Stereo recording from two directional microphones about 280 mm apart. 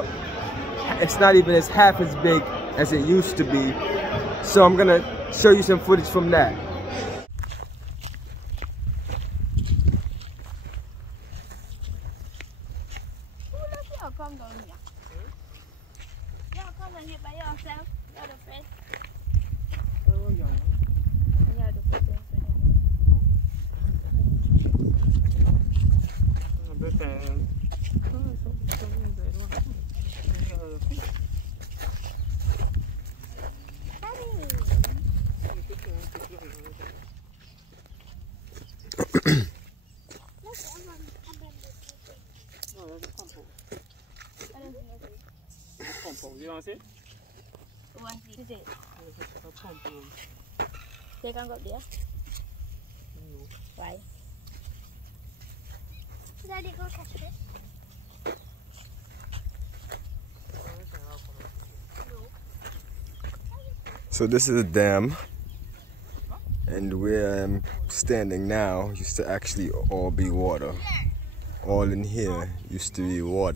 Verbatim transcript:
It's not even as half as big as it used to be. So I'm gonna show you some footage from that. Come down here. Yeah, come down here by yourself. You're the first. Oh, yeah. You're the first. No. But um, oh, so so they don't have. You want to see? I want to see it. They can go up there? No. Why? Daddy, go catch fish. So this is a dam, and where I'm standing now used to actually all be water. All in here used to be water.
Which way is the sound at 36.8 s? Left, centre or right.
Right.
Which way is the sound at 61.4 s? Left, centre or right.
Right.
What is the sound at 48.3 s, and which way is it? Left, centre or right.
Pig, right.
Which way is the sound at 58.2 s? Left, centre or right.
Right.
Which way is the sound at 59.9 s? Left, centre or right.
Right.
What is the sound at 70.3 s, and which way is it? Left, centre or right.
A child's voice, centre.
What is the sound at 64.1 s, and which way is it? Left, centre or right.
Speech, centre.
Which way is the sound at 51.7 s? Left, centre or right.
Right.